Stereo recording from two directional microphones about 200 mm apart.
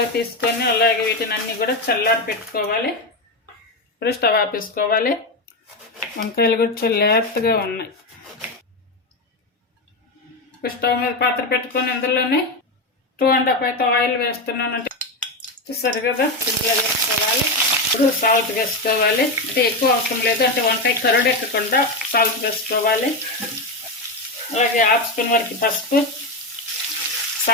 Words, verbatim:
తీసుకొని అలాగే వీటిని అన్నీ కూడా చల్లారి పెట్టుకోవాలి. ఇప్పుడు స్టవ్ ఆపేసుకోవాలి. వంకాయలు కూడా చాలా లేతగా ఉన్నాయి. ఇప్పుడు స్టవ్ మీద పాత్ర పెట్టుకొని అందులోనే టూ అండ్ హాఫ్ అయితే ఆయిల్ వేస్తున్నాను. అంటే చూసారు కదా, ఇందులో వేసుకోవాలి. ఇప్పుడు సాల్ట్ వేసుకోవాలి. అంటే ఎక్కువ అవసరం లేదు, అంటే వంకాయ కరుడెక్కకుండా సాల్ట్ వేసుకోవాలి. అలాగే హాఫ్ స్పూన్ వరకు పసుపు,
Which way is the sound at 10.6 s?
50° left (ahead or behind).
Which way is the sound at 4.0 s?
50° left (ahead or behind).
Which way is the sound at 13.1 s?
45° left (ahead or behind).